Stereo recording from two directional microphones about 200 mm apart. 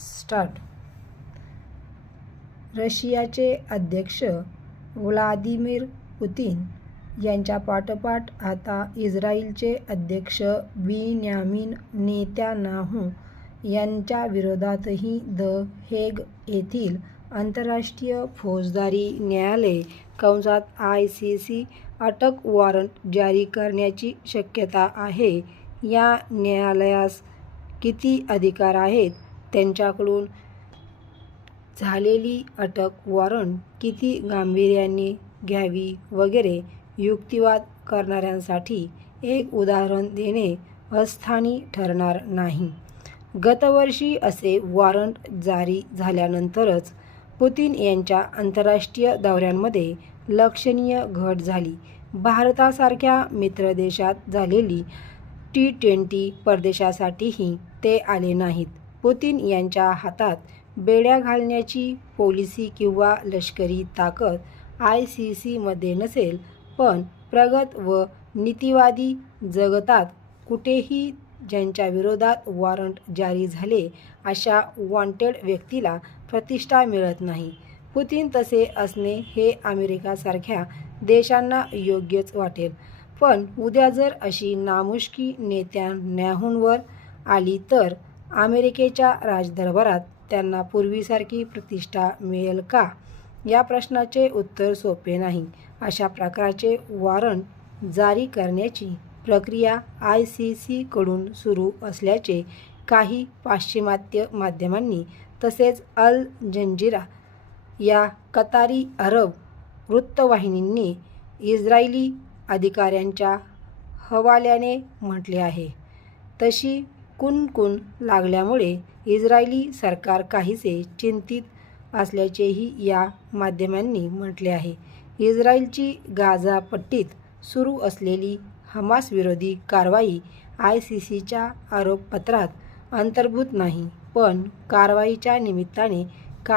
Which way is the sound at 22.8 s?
45° left (ahead or behind).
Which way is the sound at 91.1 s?
45° left (ahead or behind).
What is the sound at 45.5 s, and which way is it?
A woman's voice, 40° left (ahead or behind).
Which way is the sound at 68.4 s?
40° left (ahead or behind).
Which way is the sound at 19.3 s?
45° left (ahead or behind).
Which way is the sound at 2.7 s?
15° left (ahead or behind).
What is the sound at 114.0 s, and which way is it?
A woman's voice, 40° left (ahead or behind).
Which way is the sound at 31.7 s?
40° left (ahead or behind).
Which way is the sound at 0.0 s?
20° left (ahead or behind).